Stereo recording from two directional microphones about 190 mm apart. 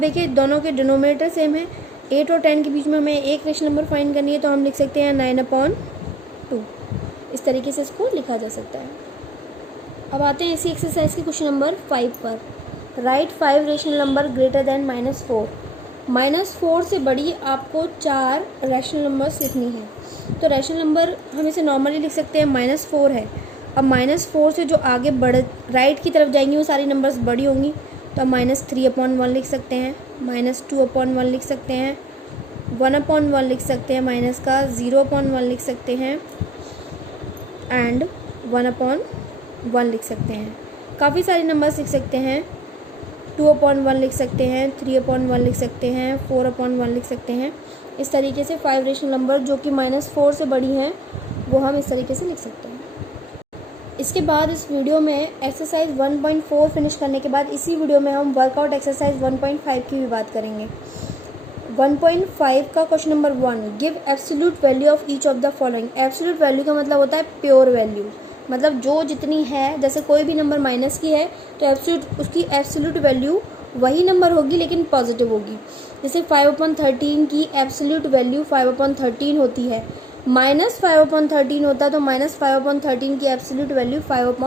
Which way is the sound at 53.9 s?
25° right (ahead or behind).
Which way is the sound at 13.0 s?
10° right (ahead or behind).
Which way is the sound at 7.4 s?
30° right (ahead or behind).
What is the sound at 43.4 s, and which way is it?
A woman's voice, 40° right (ahead or behind).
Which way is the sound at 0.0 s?
40° right (ahead or behind).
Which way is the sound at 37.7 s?
40° right (ahead or behind).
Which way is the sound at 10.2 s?
25° right (ahead or behind).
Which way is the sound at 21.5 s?
35° right (ahead or behind).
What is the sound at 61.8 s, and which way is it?
A woman's voice, 15° right (ahead or behind).